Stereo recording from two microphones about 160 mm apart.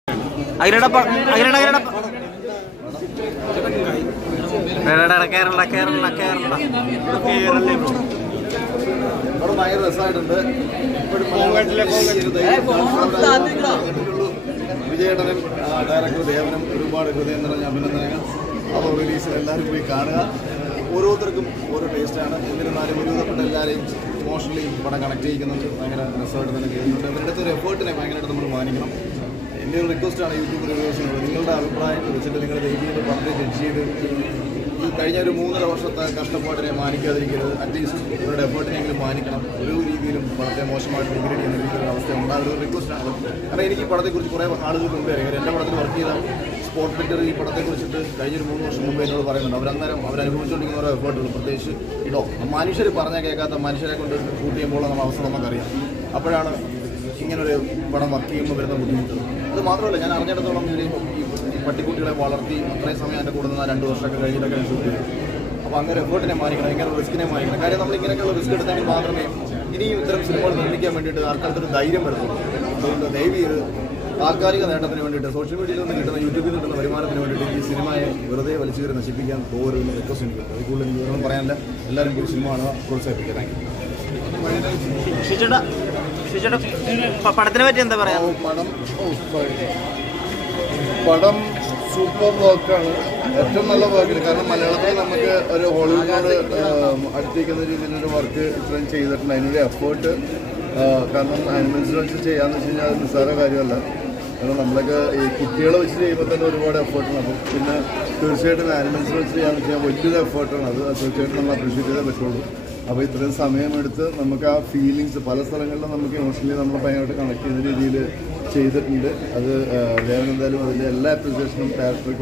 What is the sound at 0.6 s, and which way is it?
A man's voice, 5° right (ahead or behind).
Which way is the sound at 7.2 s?
30° right (ahead or behind).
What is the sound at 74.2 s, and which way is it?
A man's voice, 10° right (ahead or behind).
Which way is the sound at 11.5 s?
15° right (ahead or behind).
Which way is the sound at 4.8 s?
5° left (ahead or behind).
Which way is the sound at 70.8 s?
10° right (ahead or behind).